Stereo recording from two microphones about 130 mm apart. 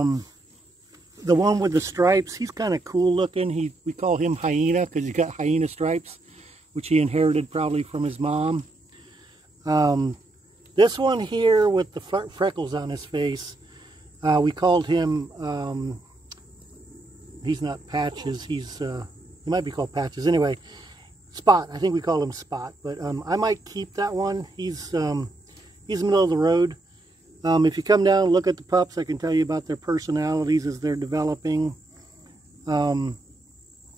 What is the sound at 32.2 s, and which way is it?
Cricket, 30° right (ahead or behind).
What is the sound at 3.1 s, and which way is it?
Speech, 40° right (ahead or behind).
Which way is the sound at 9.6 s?
30° right (ahead or behind).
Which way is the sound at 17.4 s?
35° right (ahead or behind).